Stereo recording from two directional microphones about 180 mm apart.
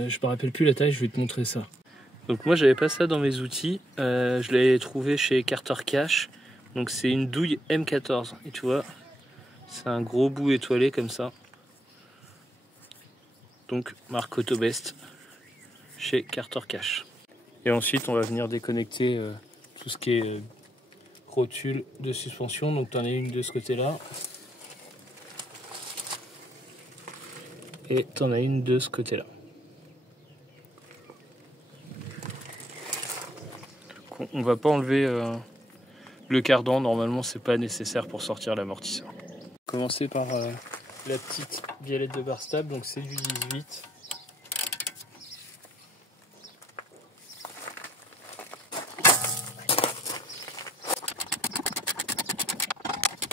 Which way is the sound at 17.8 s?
10° left (ahead or behind).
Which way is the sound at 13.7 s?
Centre (ahead or behind).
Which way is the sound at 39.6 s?
30° left (ahead or behind).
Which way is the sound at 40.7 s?
15° left (ahead or behind).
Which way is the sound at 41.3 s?
50° left (ahead or behind).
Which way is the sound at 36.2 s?
Centre (ahead or behind).